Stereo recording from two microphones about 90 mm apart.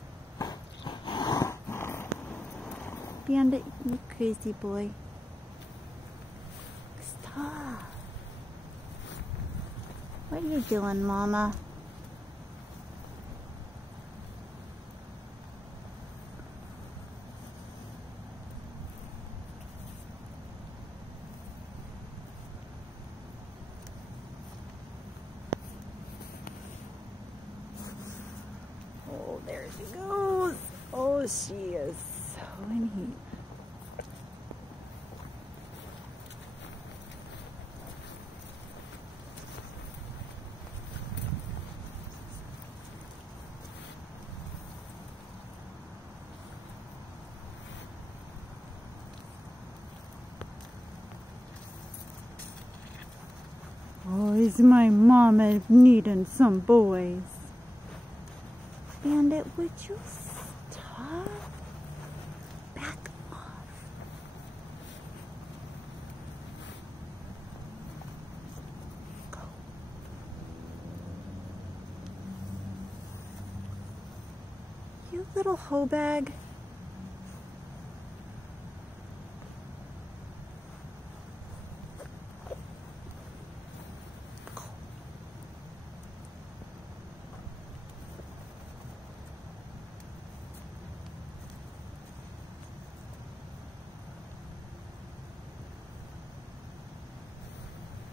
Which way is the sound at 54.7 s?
20° right (ahead or behind).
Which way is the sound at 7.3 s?
10° right (ahead or behind).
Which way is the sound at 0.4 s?
45° left (ahead or behind).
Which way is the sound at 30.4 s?
25° right (ahead or behind).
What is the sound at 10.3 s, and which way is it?
Speech, 20° right (ahead or behind).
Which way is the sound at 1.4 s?
30° left (ahead or behind).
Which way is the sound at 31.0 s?
5° right (ahead or behind).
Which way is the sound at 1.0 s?
55° left (ahead or behind).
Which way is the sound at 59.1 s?
15° right (ahead or behind).